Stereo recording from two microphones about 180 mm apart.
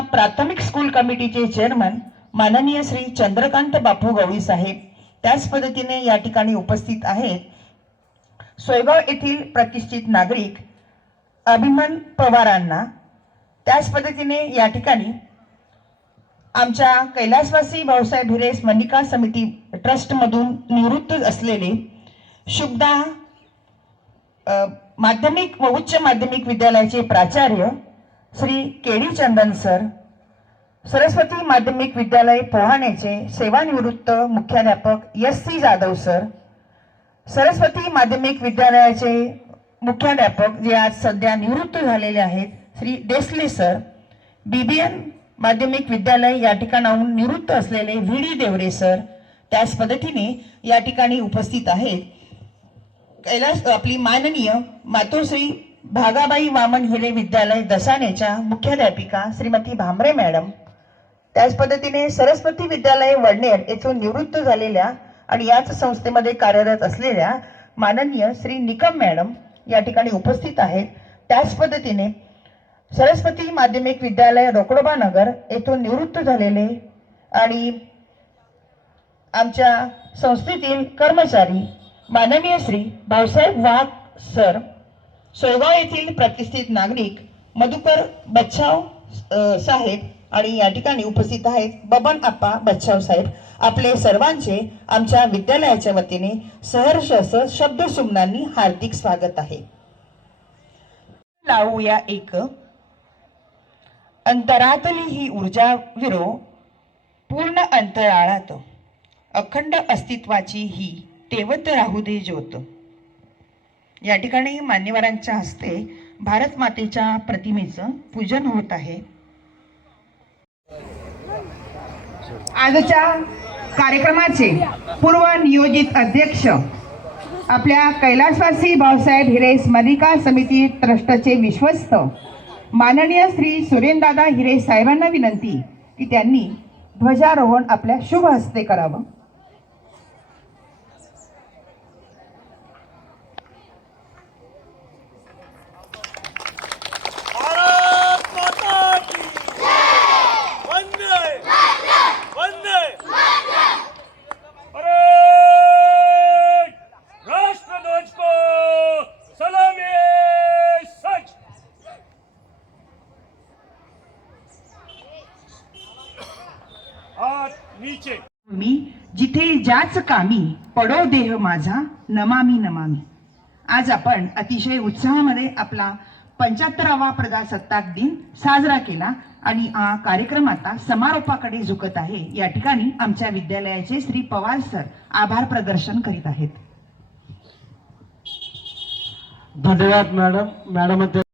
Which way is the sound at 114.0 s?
55° right (ahead or behind).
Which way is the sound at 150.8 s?
15° right (ahead or behind).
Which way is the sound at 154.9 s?
40° right (ahead or behind).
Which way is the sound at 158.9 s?
50° right (ahead or behind).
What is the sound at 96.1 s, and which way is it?
Speech, 45° left (ahead or behind).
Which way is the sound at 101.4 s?
15° right (ahead or behind).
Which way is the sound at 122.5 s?
65° right (ahead or behind).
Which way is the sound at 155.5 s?
50° right (ahead or behind).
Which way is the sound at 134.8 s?
40° right (ahead or behind).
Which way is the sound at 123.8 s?
65° right (ahead or behind).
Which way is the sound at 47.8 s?
25° left (ahead or behind).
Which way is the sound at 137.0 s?
25° right (ahead or behind).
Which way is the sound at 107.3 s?
45° right (ahead or behind).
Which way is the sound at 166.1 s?
Centre (ahead or behind).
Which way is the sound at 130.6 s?
40° right (ahead or behind).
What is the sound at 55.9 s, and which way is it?
Speech, 15° left (ahead or behind).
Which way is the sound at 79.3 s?
20° left (ahead or behind).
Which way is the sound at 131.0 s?
50° right (ahead or behind).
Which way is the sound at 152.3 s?
5° right (ahead or behind).